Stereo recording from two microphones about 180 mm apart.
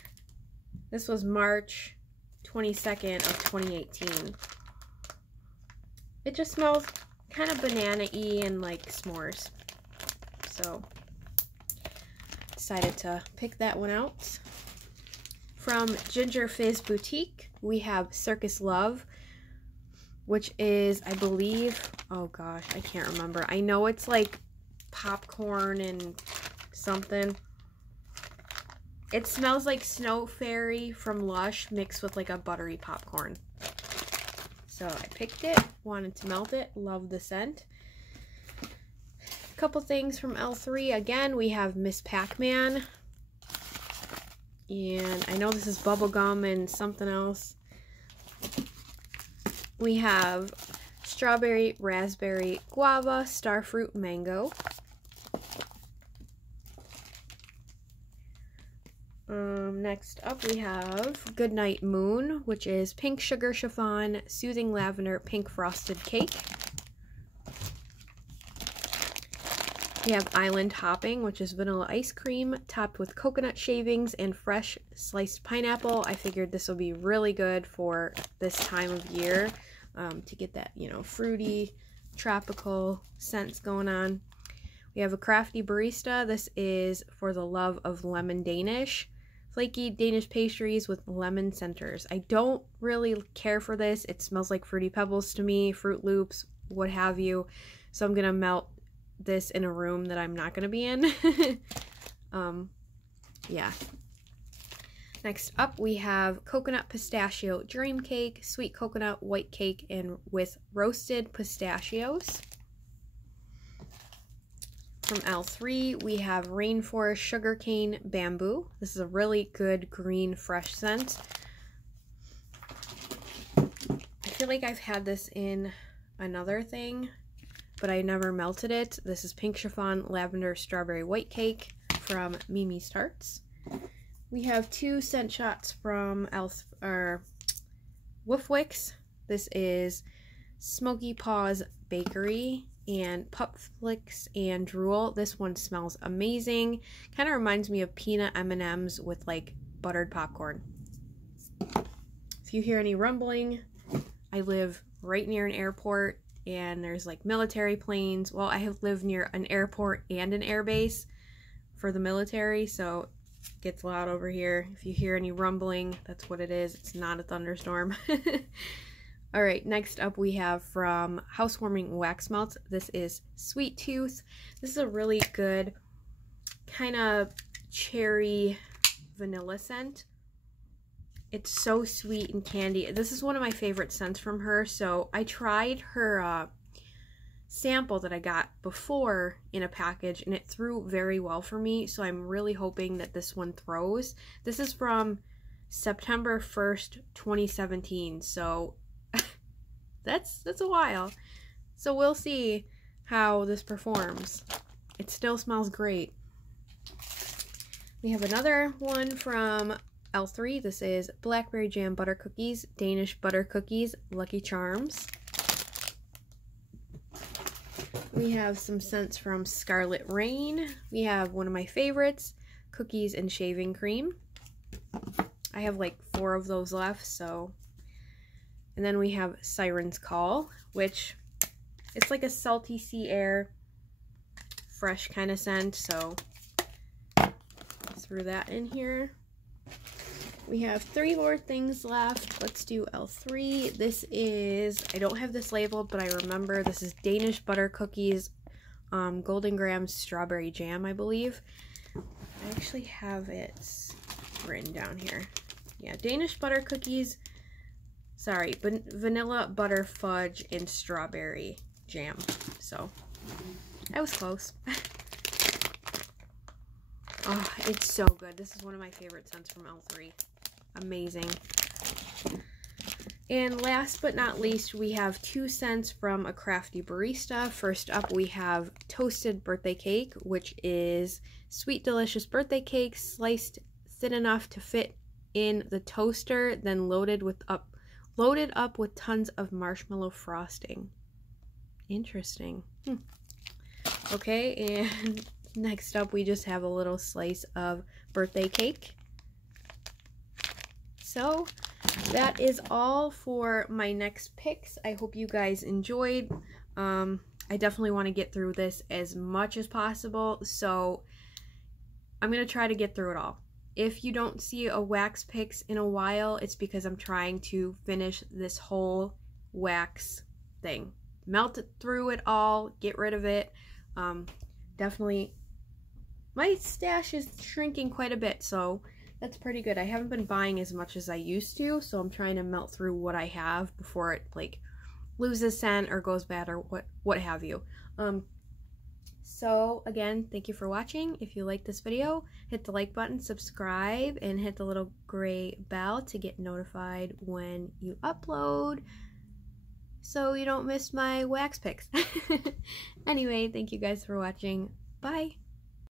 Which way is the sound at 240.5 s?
55° right (ahead or behind).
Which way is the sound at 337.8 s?
15° left (ahead or behind).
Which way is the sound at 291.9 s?
Centre (ahead or behind).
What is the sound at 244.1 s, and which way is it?
Speech, 20° right (ahead or behind).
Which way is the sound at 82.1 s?
5° right (ahead or behind).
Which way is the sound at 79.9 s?
15° right (ahead or behind).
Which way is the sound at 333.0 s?
Centre (ahead or behind).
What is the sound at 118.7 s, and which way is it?
Speech, centre (ahead or behind).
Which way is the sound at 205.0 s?
5° right (ahead or behind).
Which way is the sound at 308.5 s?
5° right (ahead or behind).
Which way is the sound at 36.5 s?
20° right (ahead or behind).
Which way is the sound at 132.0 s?
Centre (ahead or behind).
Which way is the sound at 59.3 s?
Centre (ahead or behind).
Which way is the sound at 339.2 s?
15° left (ahead or behind).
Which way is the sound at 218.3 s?
55° right (ahead or behind).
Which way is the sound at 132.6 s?
20° right (ahead or behind).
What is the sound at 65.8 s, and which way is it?
Speech, 15° right (ahead or behind).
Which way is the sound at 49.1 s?
60° right (ahead or behind).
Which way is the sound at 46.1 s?
5° right (ahead or behind).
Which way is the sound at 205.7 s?
25° right (ahead or behind).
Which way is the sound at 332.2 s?
25° left (ahead or behind).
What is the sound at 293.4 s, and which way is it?
Crumpling, 30° left (ahead or behind).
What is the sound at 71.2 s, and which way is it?
Speech, 5° right (ahead or behind).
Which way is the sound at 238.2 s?
10° right (ahead or behind).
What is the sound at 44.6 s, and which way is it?
Speech, 5° right (ahead or behind).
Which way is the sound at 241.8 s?
30° right (ahead or behind).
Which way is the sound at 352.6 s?
30° left (ahead or behind).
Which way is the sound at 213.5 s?
Centre (ahead or behind).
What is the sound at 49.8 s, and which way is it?
Speech, centre (ahead or behind).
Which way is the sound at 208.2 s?
5° right (ahead or behind).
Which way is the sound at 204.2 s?
10° left (ahead or behind).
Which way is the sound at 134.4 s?
55° right (ahead or behind).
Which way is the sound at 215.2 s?
Centre (ahead or behind).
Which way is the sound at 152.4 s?
35° right (ahead or behind).